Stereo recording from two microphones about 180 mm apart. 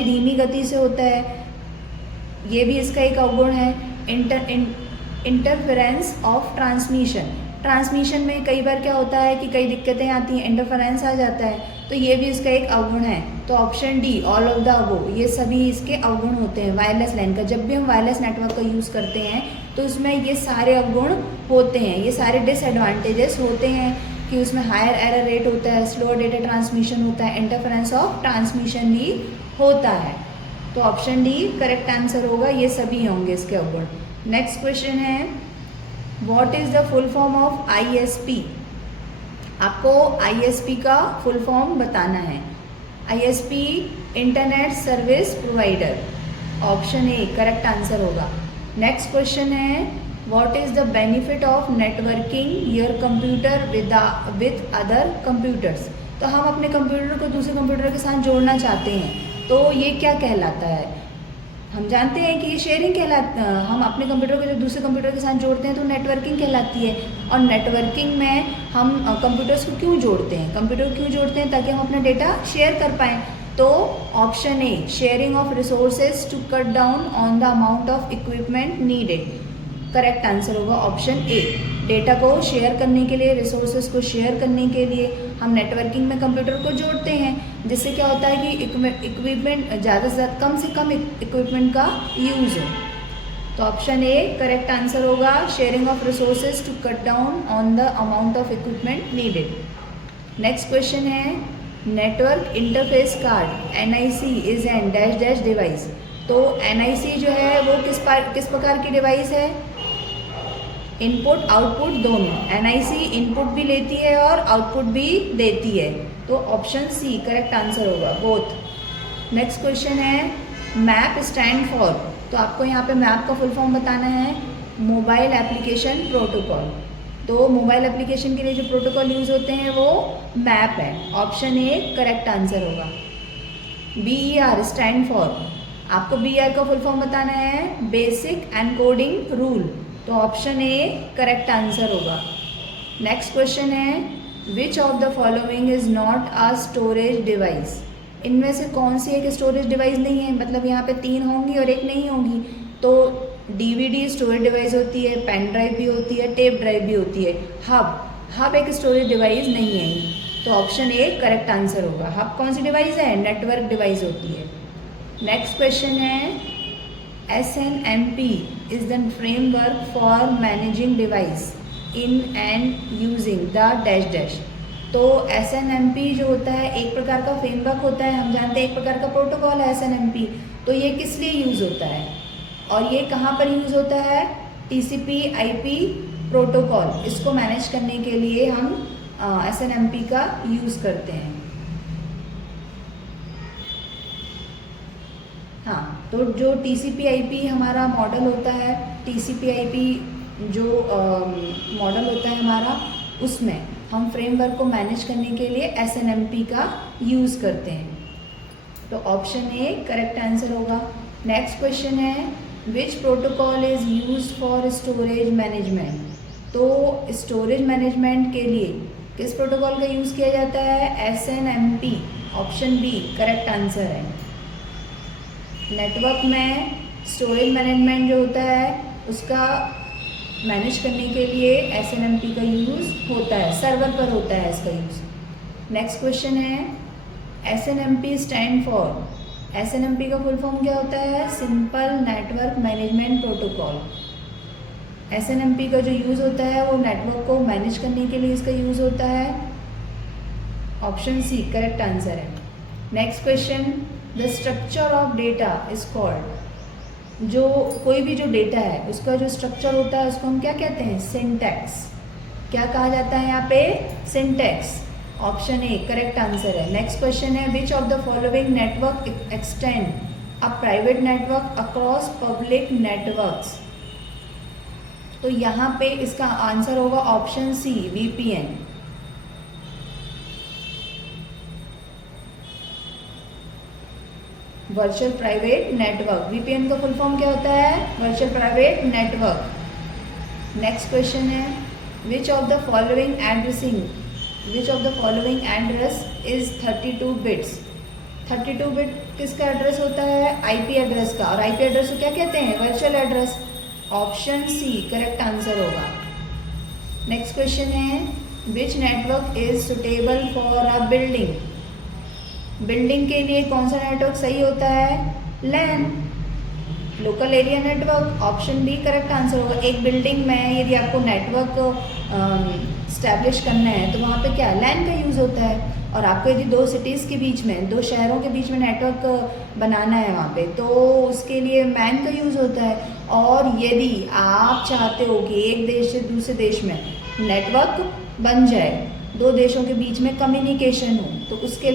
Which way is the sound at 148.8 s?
55° right (ahead or behind).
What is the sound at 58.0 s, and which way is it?
A woman's voice, 55° right (ahead or behind).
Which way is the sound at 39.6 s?
55° right (ahead or behind).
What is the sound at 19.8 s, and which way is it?
A woman's voice, 55° right (ahead or behind).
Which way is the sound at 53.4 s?
55° right (ahead or behind).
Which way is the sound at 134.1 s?
55° right (ahead or behind).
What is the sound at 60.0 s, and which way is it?
A woman's voice, 55° right (ahead or behind).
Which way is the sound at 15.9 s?
55° right (ahead or behind).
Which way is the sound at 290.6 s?
50° right (ahead or behind).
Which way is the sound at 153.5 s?
60° right (ahead or behind).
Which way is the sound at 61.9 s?
50° right (ahead or behind).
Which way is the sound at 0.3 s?
50° right (ahead or behind).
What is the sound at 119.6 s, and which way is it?
A woman's voice, 55° right (ahead or behind).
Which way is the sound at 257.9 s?
45° right (ahead or behind).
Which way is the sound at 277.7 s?
45° right (ahead or behind).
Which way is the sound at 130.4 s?
55° right (ahead or behind).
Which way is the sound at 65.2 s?
55° right (ahead or behind).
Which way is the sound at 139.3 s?
55° right (ahead or behind).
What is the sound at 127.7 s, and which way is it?
A woman's voice, 55° right (ahead or behind).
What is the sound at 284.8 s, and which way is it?
A woman's voice, 45° right (ahead or behind).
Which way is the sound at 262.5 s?
45° right (ahead or behind).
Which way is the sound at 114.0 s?
55° right (ahead or behind).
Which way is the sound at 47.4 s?
60° right (ahead or behind).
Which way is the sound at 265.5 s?
45° right (ahead or behind).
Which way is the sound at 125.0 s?
55° right (ahead or behind).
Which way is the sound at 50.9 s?
60° right (ahead or behind).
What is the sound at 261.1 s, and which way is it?
A woman's voice, 50° right (ahead or behind).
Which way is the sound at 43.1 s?
55° right (ahead or behind).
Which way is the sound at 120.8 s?
55° right (ahead or behind).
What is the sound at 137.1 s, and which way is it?
A woman's voice, 55° right (ahead or behind).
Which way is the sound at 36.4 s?
60° right (ahead or behind).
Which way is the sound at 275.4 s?
45° right (ahead or behind).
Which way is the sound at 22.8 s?
50° right (ahead or behind).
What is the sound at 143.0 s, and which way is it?
A woman's voice, 55° right (ahead or behind).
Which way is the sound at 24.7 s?
55° right (ahead or behind).